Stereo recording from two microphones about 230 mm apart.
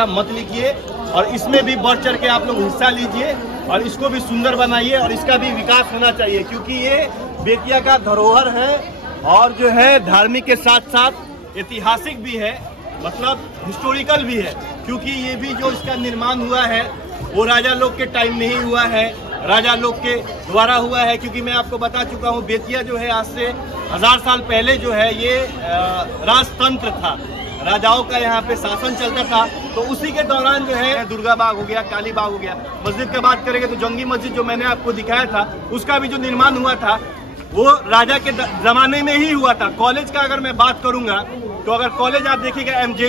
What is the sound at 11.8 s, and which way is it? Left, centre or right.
A man's voice, centre.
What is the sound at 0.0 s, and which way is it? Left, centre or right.
A man's voice, centre.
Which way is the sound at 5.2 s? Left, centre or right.
Right.